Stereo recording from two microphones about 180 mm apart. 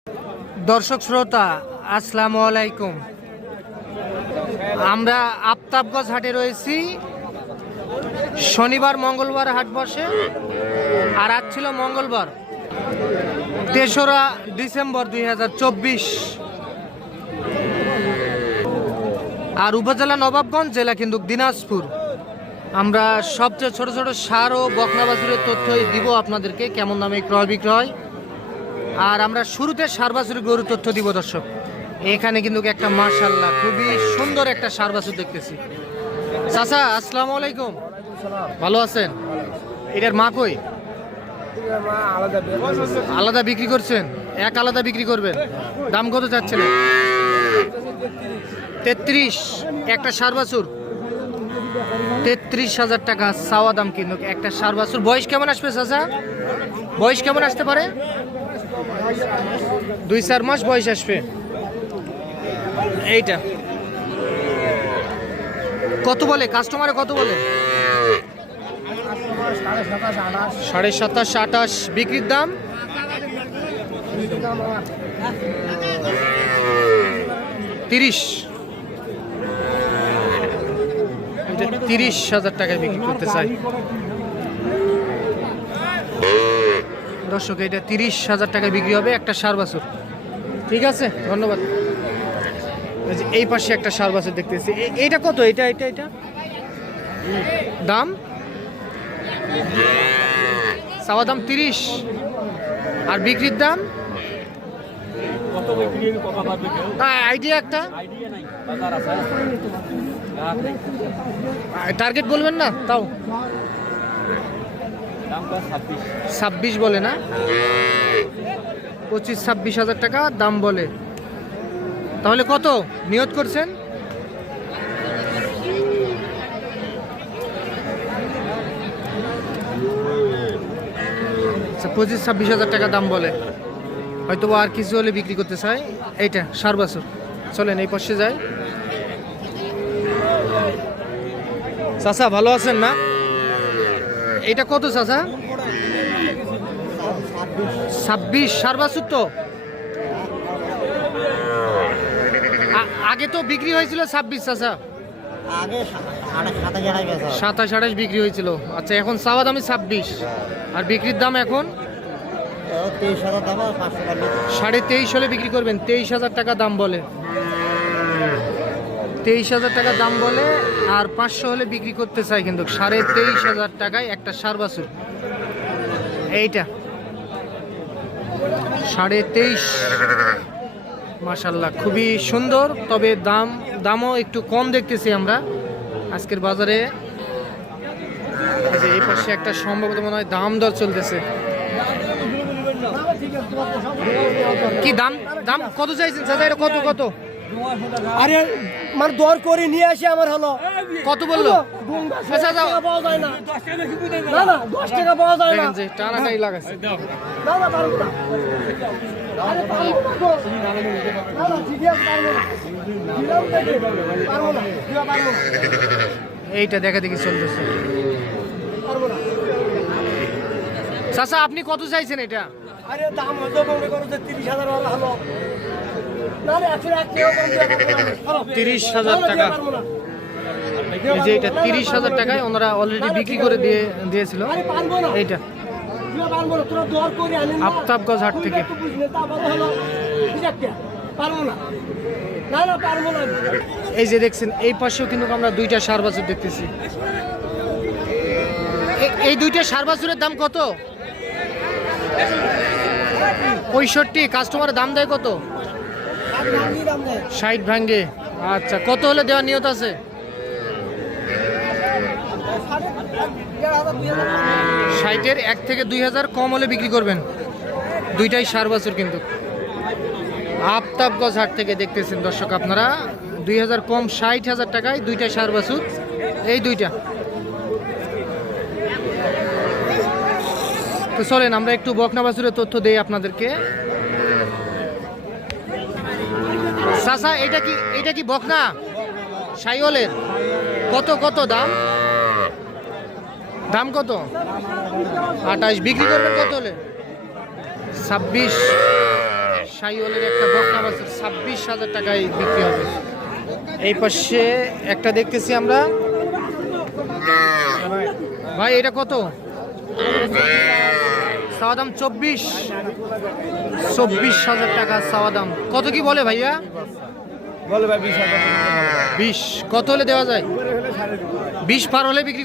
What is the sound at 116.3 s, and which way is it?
Speech, centre (ahead or behind).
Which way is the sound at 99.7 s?
40° right (ahead or behind).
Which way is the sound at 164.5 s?
Centre (ahead or behind).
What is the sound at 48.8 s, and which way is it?
A man's voice, centre (ahead or behind).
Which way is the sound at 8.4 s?
5° left (ahead or behind).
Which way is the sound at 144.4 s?
Centre (ahead or behind).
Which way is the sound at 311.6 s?
10° left (ahead or behind).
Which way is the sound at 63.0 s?
5° right (ahead or behind).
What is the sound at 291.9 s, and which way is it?
Cattle, 30° right (ahead or behind).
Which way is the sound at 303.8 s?
10° right (ahead or behind).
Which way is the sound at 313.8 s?
5° left (ahead or behind).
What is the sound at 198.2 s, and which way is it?
Speech, 35° left (ahead or behind).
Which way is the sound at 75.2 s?
40° right (ahead or behind).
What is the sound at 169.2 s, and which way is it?
Speech, 10° left (ahead or behind).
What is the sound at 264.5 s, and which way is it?
Speech, 5° right (ahead or behind).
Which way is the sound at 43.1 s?
5° left (ahead or behind).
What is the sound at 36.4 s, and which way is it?
A man's voice, centre (ahead or behind).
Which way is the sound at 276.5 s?
5° left (ahead or behind).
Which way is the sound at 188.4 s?
30° right (ahead or behind).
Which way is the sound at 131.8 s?
5° left (ahead or behind).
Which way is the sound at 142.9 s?
35° left (ahead or behind).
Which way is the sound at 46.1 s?
5° left (ahead or behind).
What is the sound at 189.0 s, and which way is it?
Speech, 25° right (ahead or behind).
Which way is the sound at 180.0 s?
5° right (ahead or behind).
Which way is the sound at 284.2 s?
45° left (ahead or behind).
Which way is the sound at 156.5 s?
35° right (ahead or behind).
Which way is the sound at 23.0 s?
5° left (ahead or behind).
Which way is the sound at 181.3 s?
5° left (ahead or behind).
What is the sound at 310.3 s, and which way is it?
Sheep, 20° right (ahead or behind).